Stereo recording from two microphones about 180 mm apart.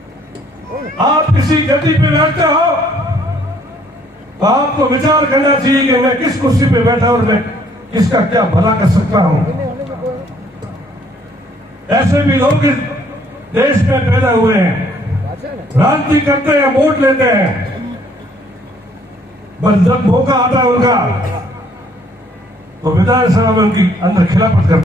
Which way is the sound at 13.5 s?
10° right (ahead or behind).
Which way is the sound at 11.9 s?
15° right (ahead or behind).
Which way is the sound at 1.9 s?
20° right (ahead or behind).